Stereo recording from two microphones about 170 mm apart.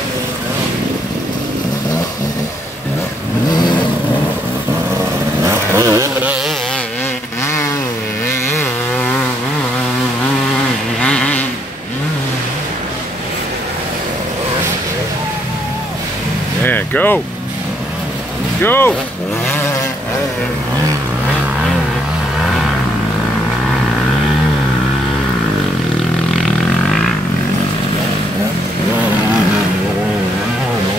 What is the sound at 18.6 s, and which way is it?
Speech, 10° left (ahead or behind).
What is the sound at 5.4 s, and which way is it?
Vehicle, 15° right (ahead or behind).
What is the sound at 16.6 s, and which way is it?
Speech, 10° left (ahead or behind).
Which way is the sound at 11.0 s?
5° left (ahead or behind).